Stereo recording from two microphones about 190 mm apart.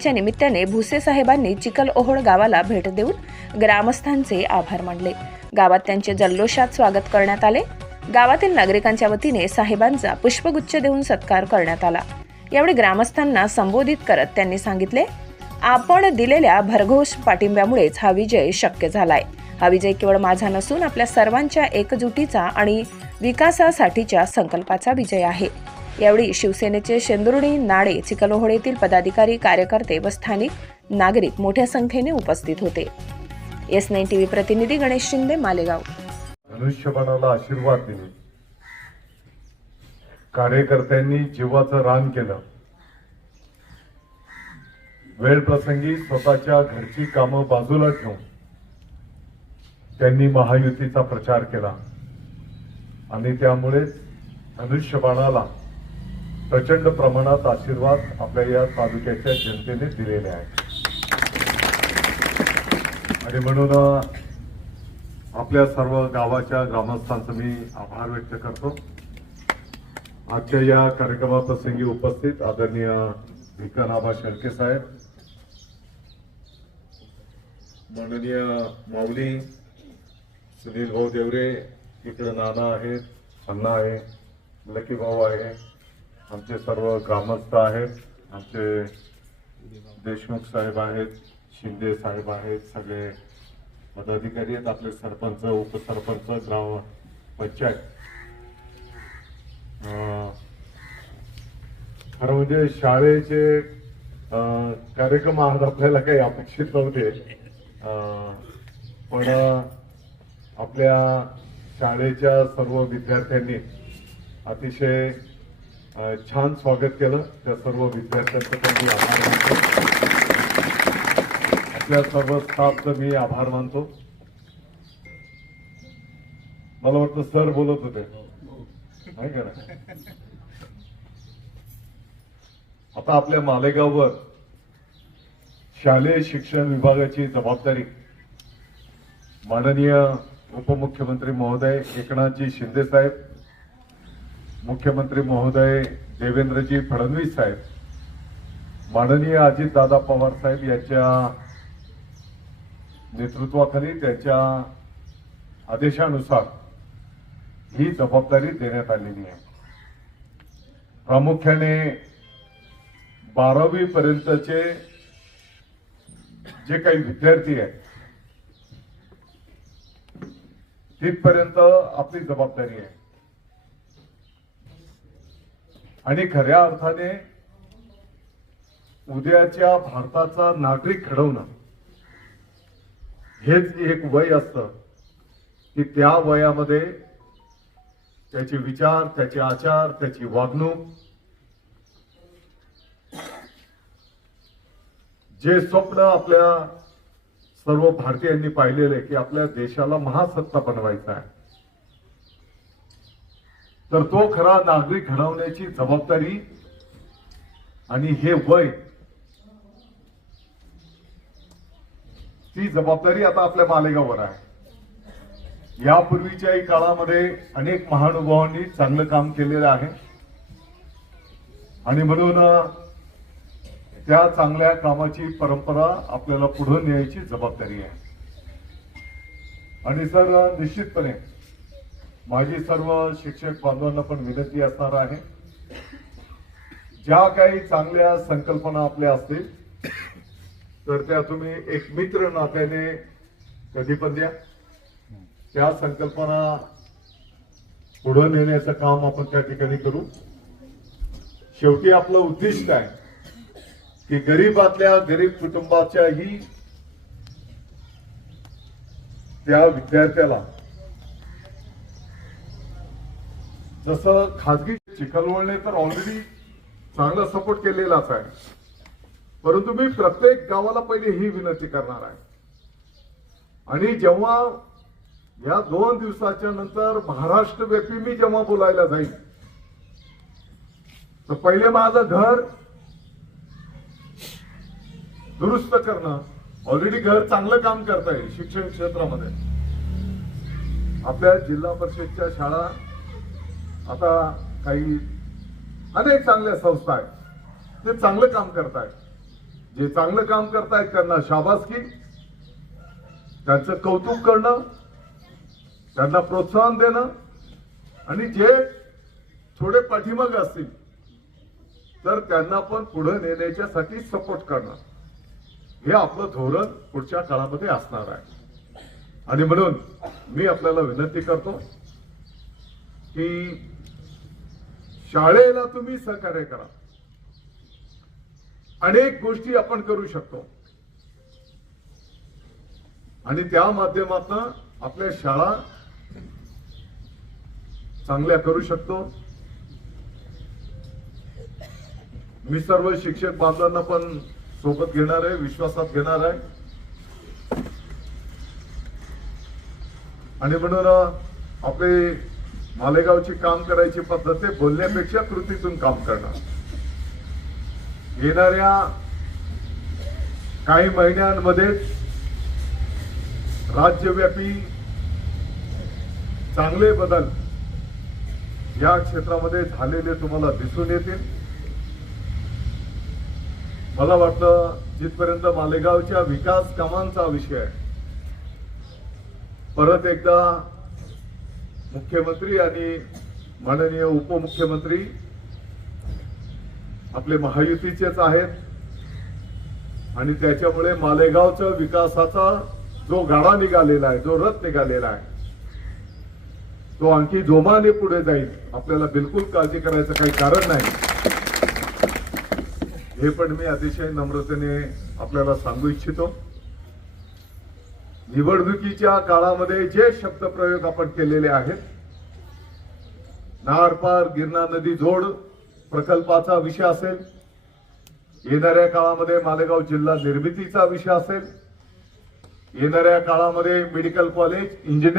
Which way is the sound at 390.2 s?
30° right (ahead or behind).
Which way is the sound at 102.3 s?
35° right (ahead or behind).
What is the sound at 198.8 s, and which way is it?
A man's voice, 35° right (ahead or behind).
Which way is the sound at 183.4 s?
35° right (ahead or behind).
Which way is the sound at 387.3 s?
30° right (ahead or behind).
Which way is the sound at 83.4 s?
35° left (ahead or behind).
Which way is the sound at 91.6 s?
35° right (ahead or behind).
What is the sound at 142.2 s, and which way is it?
A man's voice, 25° right (ahead or behind).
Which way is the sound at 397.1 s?
30° right (ahead or behind).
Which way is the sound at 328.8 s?
25° right (ahead or behind).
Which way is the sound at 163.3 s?
30° right (ahead or behind).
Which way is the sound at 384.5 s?
30° right (ahead or behind).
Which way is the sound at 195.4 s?
35° right (ahead or behind).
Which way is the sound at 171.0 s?
35° right (ahead or behind).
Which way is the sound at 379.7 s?
30° right (ahead or behind).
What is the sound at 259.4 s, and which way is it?
Speech, 55° left (ahead or behind).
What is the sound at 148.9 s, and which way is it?
A man's voice, 25° right (ahead or behind).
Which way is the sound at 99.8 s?
35° right (ahead or behind).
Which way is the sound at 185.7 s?
35° right (ahead or behind).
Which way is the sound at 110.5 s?
40° right (ahead or behind).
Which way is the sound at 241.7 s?
20° left (ahead or behind).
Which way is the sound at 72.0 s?
50° left (ahead or behind).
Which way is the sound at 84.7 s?
25° left (ahead or behind).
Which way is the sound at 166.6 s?
35° right (ahead or behind).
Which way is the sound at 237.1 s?
35° right (ahead or behind).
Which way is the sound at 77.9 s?
50° left (ahead or behind).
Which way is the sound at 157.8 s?
30° right (ahead or behind).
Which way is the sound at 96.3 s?
35° right (ahead or behind).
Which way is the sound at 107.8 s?
35° right (ahead or behind).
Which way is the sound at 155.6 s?
30° right (ahead or behind).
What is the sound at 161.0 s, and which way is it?
A man's voice, 30° right (ahead or behind).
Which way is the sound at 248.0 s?
40° left (ahead or behind).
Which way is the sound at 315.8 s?
30° right (ahead or behind).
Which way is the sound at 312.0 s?
25° right (ahead or behind).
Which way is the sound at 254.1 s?
45° left (ahead or behind).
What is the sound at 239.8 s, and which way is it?
Cough, 50° left (ahead or behind).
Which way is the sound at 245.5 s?
35° left (ahead or behind).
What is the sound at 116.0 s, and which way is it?
Speech, 35° right (ahead or behind).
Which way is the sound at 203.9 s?
30° right (ahead or behind).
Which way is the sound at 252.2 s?
50° left (ahead or behind).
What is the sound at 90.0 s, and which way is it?
Speech, 20° right (ahead or behind).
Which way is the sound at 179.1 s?
30° right (ahead or behind).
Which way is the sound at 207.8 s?
35° right (ahead or behind).